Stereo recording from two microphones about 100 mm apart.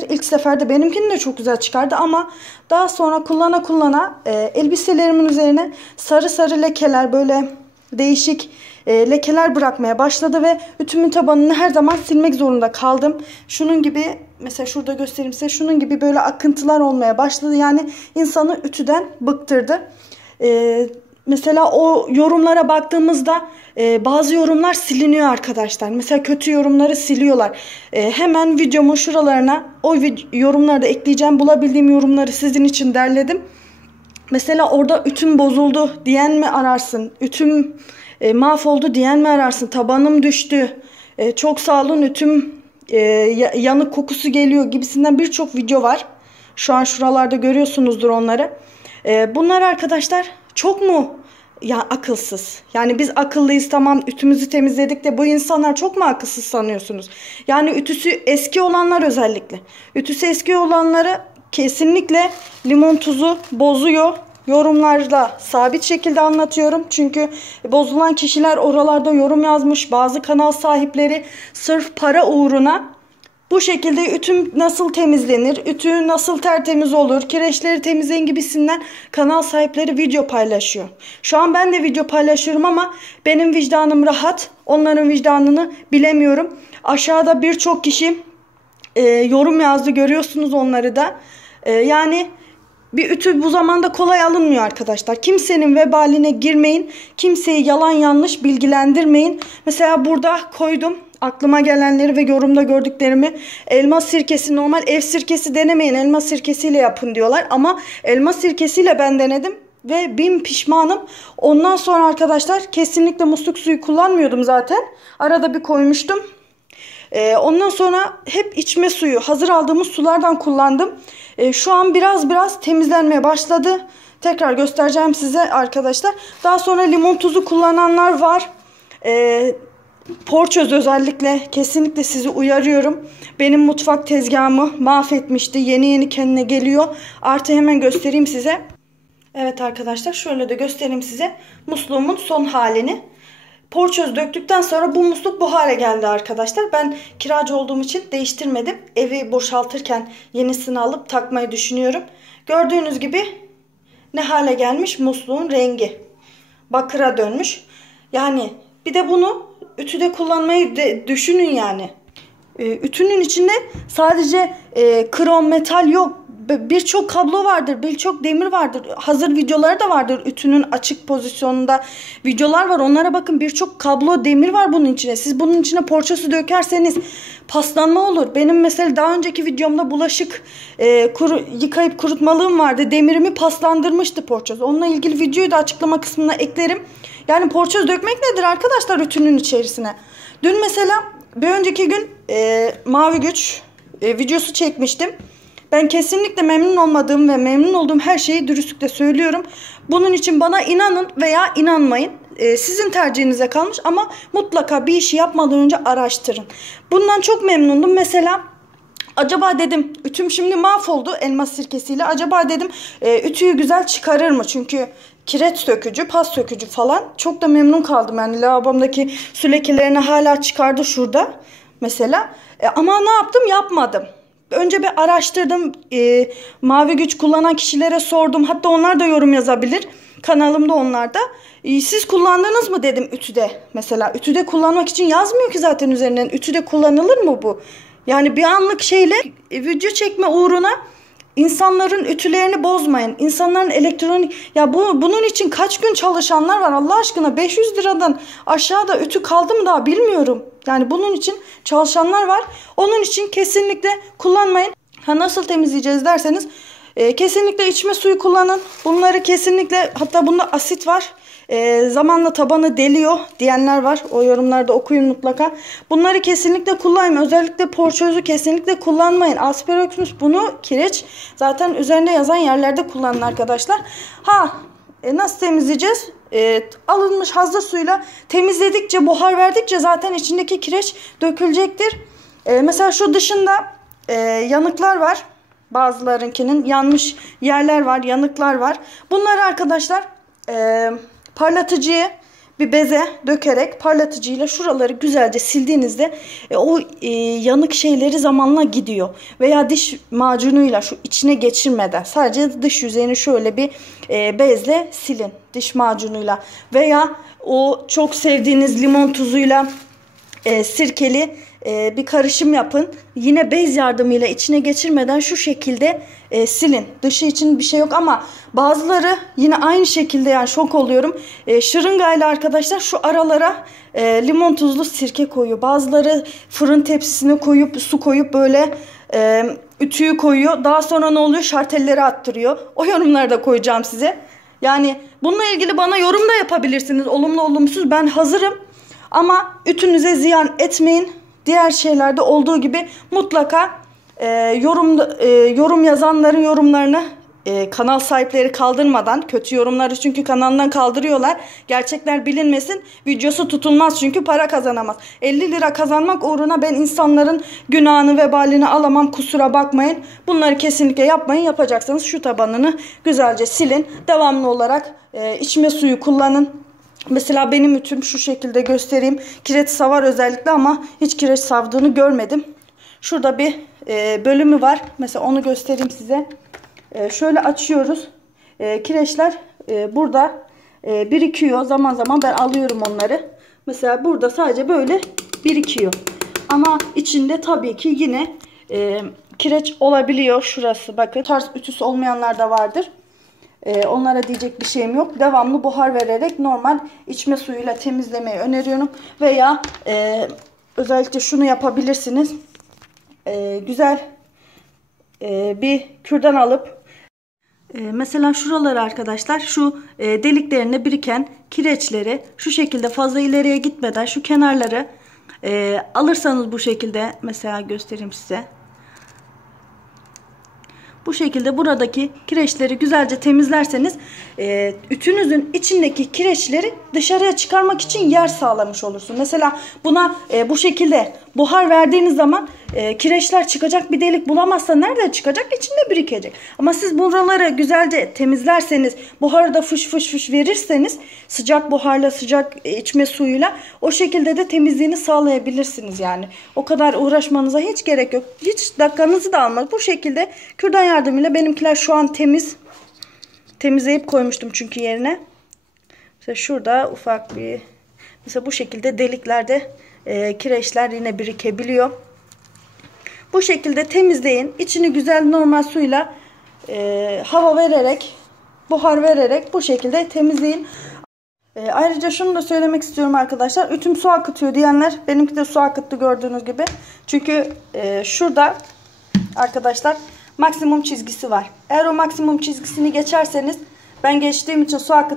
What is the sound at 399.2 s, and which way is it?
Speech, 55° left (ahead or behind).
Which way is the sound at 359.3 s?
20° left (ahead or behind).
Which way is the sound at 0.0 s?
15° left (ahead or behind).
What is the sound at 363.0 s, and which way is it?
A woman's voice, 25° left (ahead or behind).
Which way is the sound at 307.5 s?
45° left (ahead or behind).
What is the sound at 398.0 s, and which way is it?
Speech, 35° left (ahead or behind).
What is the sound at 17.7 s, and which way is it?
A woman's voice, 25° left (ahead or behind).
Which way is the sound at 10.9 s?
25° left (ahead or behind).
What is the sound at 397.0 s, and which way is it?
Speech, 10° right (ahead or behind).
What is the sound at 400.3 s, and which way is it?
A woman's voice, 30° left (ahead or behind).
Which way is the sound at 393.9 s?
40° right (ahead or behind).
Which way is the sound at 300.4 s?
20° left (ahead or behind).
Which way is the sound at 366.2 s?
30° left (ahead or behind).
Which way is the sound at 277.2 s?
30° left (ahead or behind).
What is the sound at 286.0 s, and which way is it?
A woman's voice, 15° left (ahead or behind).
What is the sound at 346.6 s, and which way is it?
Speech, 15° left (ahead or behind).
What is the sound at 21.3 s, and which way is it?
A woman's voice, 45° left (ahead or behind).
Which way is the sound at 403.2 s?
25° right (ahead or behind).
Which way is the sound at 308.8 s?
20° left (ahead or behind).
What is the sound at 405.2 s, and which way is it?
Speech, 20° right (ahead or behind).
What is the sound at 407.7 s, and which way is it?
Speech, 15° left (ahead or behind).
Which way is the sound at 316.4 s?
30° left (ahead or behind).